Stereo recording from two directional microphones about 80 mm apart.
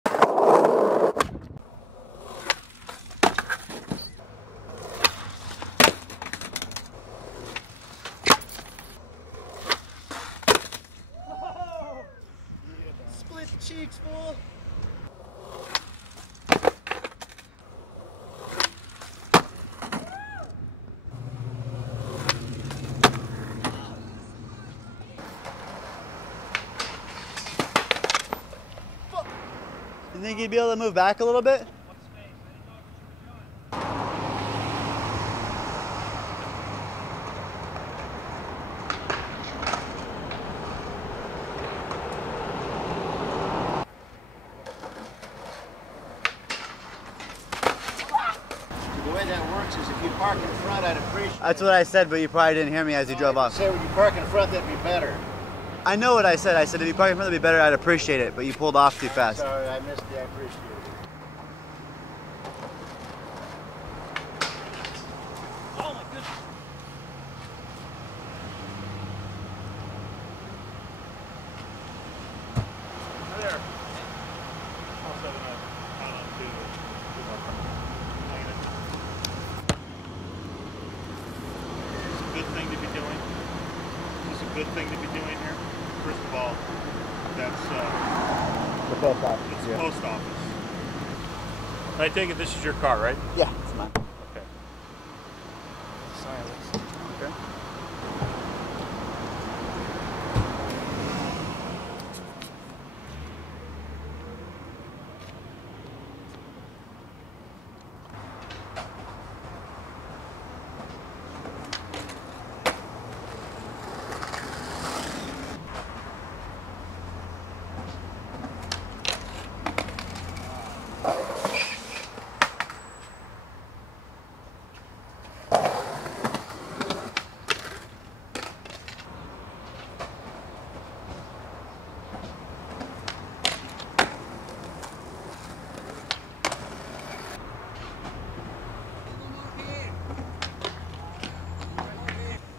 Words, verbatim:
Cheeks, fool. You think you'd be able to move back a little bit? The way that works is if you park in front, I'd appreciate it. That's what I said, but you probably didn't hear me as you drove off. I said when you park in front, that'd be better. I know what I said. I said if you park in front, that'd be better, I'd appreciate it, but you pulled off too fast. Sorry, I missed it. I appreciate it. Oh my goodness. Hi there. I'll set it up. I don't do it. Good thing to be doing. This is a good thing to be doing here. First of all, that's uh, the post office. It's yeah. the post office. I take it this is your car, right? Yeah, it's mine. Okay. Silence. Okay.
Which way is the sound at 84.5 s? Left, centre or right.
Centre.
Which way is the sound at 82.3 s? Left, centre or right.
Centre.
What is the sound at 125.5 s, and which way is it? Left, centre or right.
Skateboard, centre.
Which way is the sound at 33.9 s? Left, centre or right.
Centre.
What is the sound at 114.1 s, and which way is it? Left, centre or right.
Vehicle, centre.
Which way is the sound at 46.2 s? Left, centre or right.
Centre.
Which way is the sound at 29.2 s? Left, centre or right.
Right.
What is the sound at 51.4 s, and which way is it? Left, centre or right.
Speech, centre.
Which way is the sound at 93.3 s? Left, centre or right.
Left.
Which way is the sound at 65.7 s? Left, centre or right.
Centre.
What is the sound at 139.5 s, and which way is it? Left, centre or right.
Boat, right.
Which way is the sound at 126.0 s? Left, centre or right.
Centre.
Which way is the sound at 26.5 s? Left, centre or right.
Centre.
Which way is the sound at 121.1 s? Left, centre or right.
Centre.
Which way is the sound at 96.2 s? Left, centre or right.
Centre.